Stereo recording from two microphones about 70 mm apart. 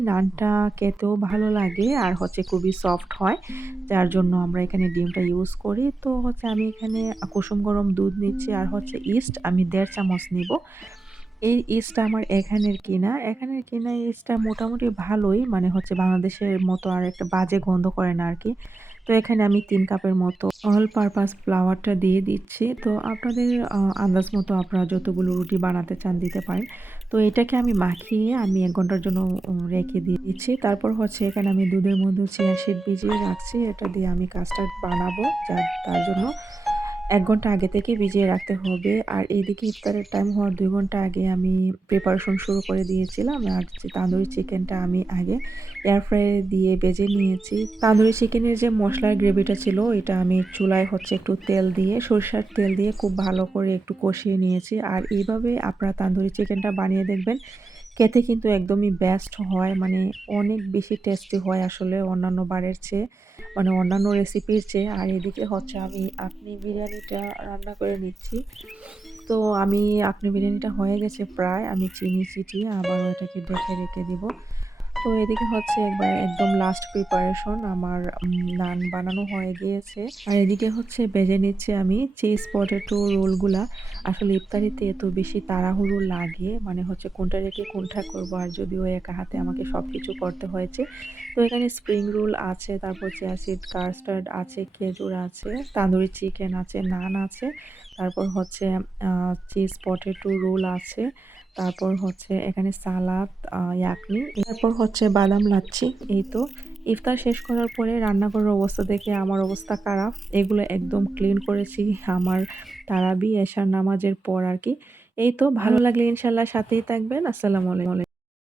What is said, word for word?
নানটা খেতেও ভালো লাগে আর হচ্ছে খুবই সফট হয়, যার জন্য আমরা এখানে ডিমটা ইউজ করি। তো হচ্ছে আমি এখানে কুসুম গরম দুধ নিচ্ছি আর হচ্ছে ইস্ট আমি দেড় চামচ নিব। এই ইস্টটা আমার এখানের কিনা, এখানের কিনা ইস্টটা মোটামুটি ভালোই, মানে হচ্ছে বাংলাদেশের মতো আর একটা বাজে গন্ধ করে না আর কি। তো এখানে আমি তিন কাপের মতো অল পারপাস ফ্লাওয়ারটা দিয়ে দিচ্ছি। তো আপনাদের আন্দাজ মতো আপনারা যতগুলো রুটি বানাতে চান দিতে পারেন। তো এটাকে আমি মাখিয়ে আমি এক ঘন্টার জন্য রেখে দিয়ে দিচ্ছি। তারপর হচ্ছে এখানে আমি দুধের মধ্যে চিয়া সিড ভিজিয়ে রাখছি, এটা দিয়ে আমি কাস্টার্ড বানাবো, যার তার জন্য এক ঘন্টা আগে থেকে ভিজিয়ে রাখতে হবে। আর এইদিকে ইফতারের টাইম হওয়ার দুই ঘন্টা আগে আমি প্রিপারেশন শুরু করে দিয়েছিলাম। আর তান্দুরি চিকেনটা আমি আগে এয়ার ফ্রায়ারে দিয়ে ভেজে নিয়েছি। তান্দুরি চিকেনের যে মশলার গ্রেভিটা ছিল এটা আমি চুলায় হচ্ছে একটু তেল দিয়ে সরিষার তেল দিয়ে খুব ভালো করে একটু কষিয়ে নিয়েছি। আর এইভাবে আপনারা তান্দুরি চিকেনটা বানিয়ে দেখবেন, খেতে কিন্তু একদমই বেস্ট হয়, মানে অনেক বেশি টেস্টি হয় আসলে অন্যান্য বারের চেয়ে, মানে অন্যান্য রেসিপির চেয়ে। আর এদিকে হচ্ছে আমি আপনি বিরিয়ানিটা রান্না করে নিচ্ছি। তো আমি আপনি বিরিয়ানিটা হয়ে গেছে প্রায়, আমি চিনি চিটিয়ে আবার ওটাকে ঢেকে রেখে দিব। তো এদিকে হচ্ছে একবার একদম লাস্ট প্রিপারেশন, আমার নান বানানো হয়ে গিয়েছে। আর এদিকে হচ্ছে ভেজে নিচ্ছে আমি চিজ পটেটো রোলগুলা। আসলে ইফতারিতে এত বেশি তাড়াহুড়ো লাগে, মানে হচ্ছে কোনটা রেখে কোনটা করবো, আর যদিও একা হাতে আমাকে সব কিছু করতে হয়েছে। তো এখানে স্প্রিং রোল আছে, তারপর চিয়া সিড, কাস্টার্ড আছে, খেজুর আছে, তান্দুরি চিকেন আছে, নান আছে, তারপর হচ্ছে চিজ পটেটো রোল আছে, তারপর হচ্ছে এখানে সালাদ, ইয়াকনি, তারপর হচ্ছে বাদাম লাচ্ছি। এই তো ইফতার শেষ করার পরে রান্নাঘরের অবস্থা দেখে আমার অবস্থা খারাপ। এগুলো একদম ক্লিন করেছি আমার তারাবি এশার নামাজের পর আর কি। এই তো ভালো লাগলে ইনশাল্লাহ সাথেই থাকবেন। আসসালামু আলাইকুম।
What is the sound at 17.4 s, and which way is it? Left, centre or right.
Speech, right.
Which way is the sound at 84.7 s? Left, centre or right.
Right.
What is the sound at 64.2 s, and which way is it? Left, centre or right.
Speech, right.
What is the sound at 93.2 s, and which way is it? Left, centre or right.
Speech, right.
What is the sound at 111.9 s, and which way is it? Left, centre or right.
Speech, right.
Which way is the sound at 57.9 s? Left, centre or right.
Right.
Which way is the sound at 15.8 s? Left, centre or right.
Right.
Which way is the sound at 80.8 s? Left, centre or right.
Right.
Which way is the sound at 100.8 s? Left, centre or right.
Right.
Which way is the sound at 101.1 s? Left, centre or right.
Centre.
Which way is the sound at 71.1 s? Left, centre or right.
Right.